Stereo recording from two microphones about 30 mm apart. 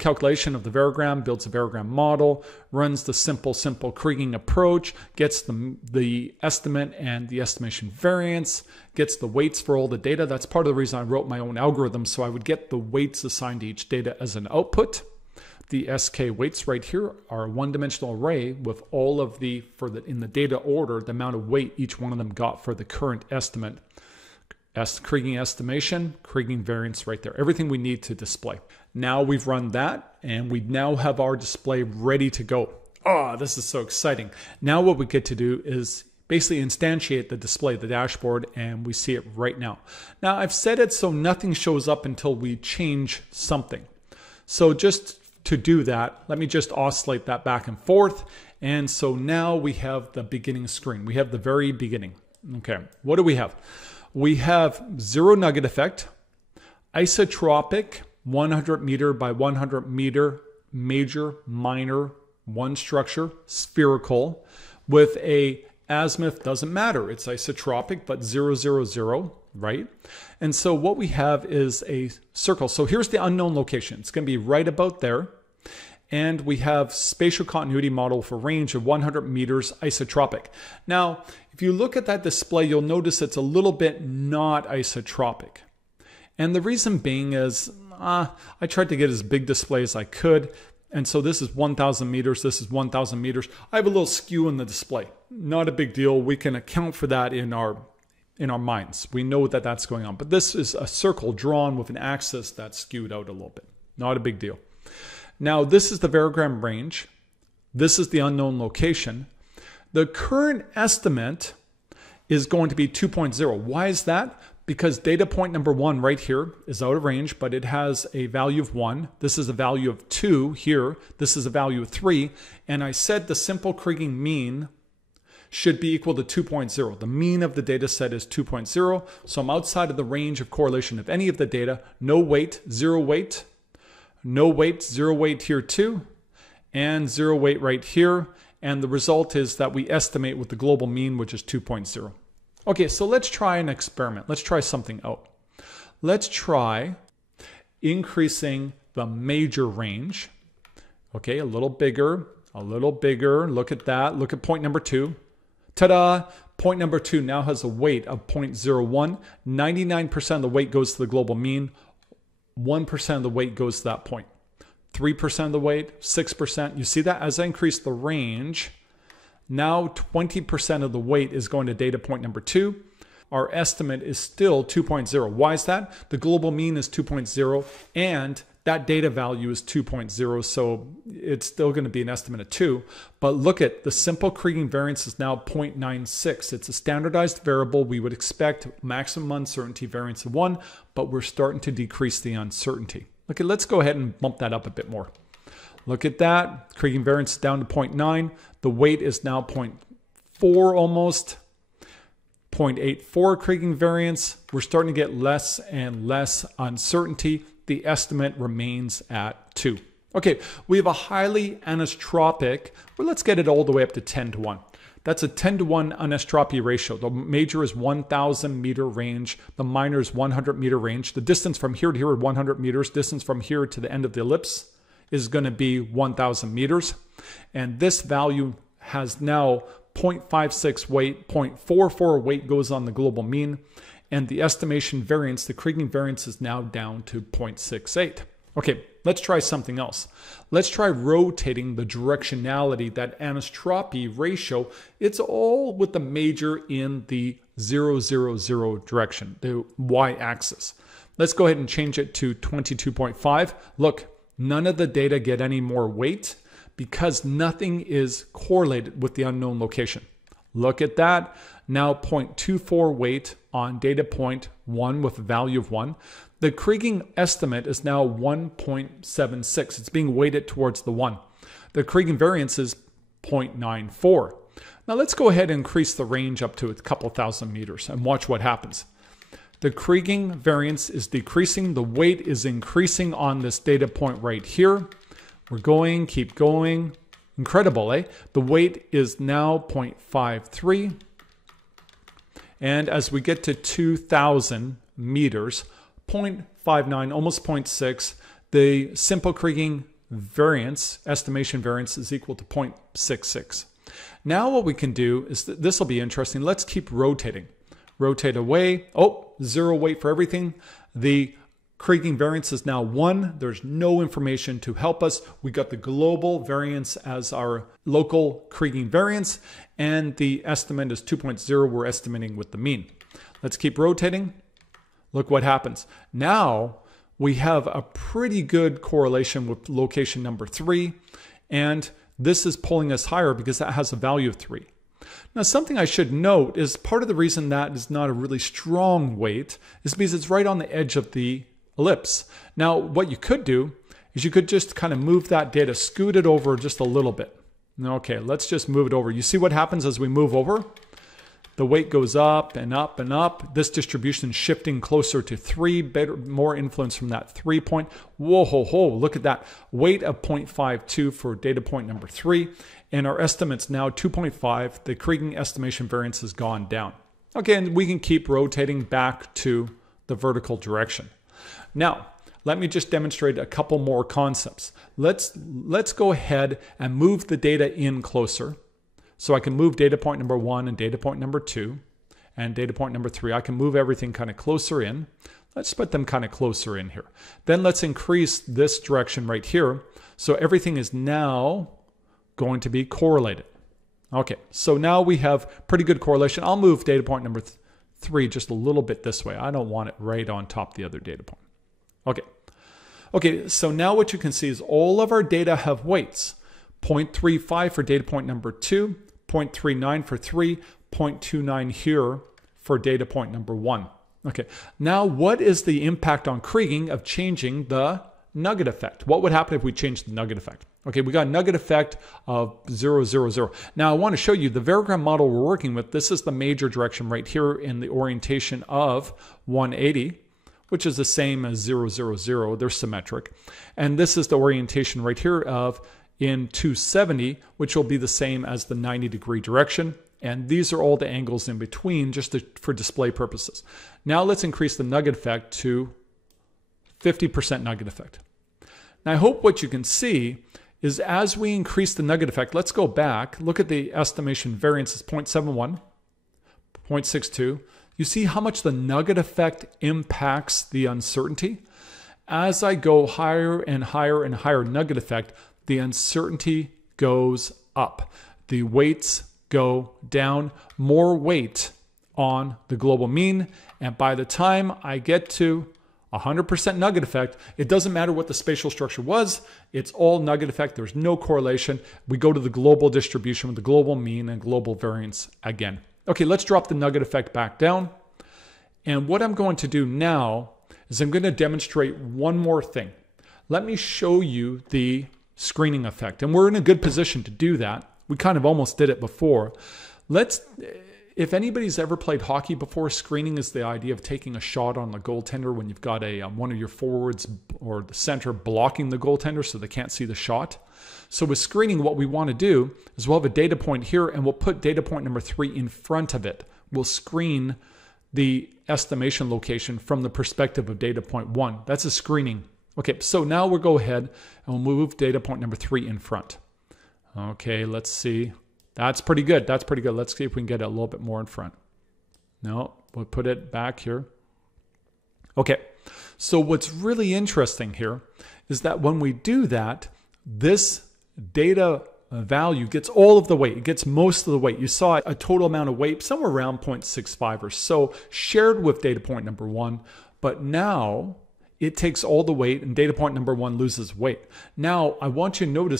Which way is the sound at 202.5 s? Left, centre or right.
Centre.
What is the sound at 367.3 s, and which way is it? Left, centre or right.
Speech, right.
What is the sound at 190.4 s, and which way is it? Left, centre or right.
Speech, right.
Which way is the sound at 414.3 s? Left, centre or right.
Right.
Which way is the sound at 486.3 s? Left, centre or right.
Right.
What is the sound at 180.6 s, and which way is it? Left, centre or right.
Speech, centre.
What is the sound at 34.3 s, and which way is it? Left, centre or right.
Speech, right.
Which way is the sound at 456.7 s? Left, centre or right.
Centre.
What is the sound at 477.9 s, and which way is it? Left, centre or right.
A man's voice, centre.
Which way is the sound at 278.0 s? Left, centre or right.
Centre.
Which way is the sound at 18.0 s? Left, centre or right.
Centre.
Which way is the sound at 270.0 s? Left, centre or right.
Centre.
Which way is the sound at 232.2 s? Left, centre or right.
Centre.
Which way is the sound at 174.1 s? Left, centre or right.
Right.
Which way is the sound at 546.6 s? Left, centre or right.
Right.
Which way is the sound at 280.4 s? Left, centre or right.
Centre.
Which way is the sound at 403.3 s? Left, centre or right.
Right.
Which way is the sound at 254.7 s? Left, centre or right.
Centre.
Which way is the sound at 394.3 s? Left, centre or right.
Right.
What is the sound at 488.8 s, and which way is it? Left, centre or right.
Speech, right.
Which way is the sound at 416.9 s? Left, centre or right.
Right.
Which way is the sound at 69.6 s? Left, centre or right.
Right.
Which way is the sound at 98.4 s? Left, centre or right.
Right.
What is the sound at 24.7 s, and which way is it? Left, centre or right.
Speech, right.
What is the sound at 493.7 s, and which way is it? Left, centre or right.
Speech, right.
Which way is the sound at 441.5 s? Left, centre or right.
Centre.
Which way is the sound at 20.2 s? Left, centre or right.
Centre.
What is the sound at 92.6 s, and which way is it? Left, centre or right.
Speech, centre.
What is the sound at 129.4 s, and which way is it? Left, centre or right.
Speech, centre.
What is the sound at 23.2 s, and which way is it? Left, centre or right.
Speech, right.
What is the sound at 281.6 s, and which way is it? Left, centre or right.
Speech, centre.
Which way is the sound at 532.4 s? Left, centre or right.
Right.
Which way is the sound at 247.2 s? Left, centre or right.
Right.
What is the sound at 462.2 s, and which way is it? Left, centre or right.
Speech, centre.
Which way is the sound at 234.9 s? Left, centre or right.
Centre.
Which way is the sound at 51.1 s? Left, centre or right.
Centre.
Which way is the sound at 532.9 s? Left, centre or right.
Right.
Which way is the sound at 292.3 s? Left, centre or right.
Right.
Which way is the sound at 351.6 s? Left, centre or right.
Right.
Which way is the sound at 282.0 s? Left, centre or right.
Right.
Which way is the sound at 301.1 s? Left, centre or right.
Right.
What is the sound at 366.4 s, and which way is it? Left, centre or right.
Speech, centre.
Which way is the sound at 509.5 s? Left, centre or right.
Right.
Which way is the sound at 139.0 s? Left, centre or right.
Right.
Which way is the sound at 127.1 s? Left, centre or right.
Right.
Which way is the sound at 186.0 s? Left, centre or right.
Centre.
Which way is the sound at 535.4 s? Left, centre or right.
Centre.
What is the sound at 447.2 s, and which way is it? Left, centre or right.
Speech, right.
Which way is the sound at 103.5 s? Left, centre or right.
Right.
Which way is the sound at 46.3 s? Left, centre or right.
Right.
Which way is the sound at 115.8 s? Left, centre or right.
Right.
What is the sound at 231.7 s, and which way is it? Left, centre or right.
Speech, right.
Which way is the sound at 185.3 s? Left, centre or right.
Centre.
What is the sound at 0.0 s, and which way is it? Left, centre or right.
Speech, right.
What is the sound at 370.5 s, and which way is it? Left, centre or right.
Speech, right.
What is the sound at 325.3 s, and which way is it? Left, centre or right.
Speech, right.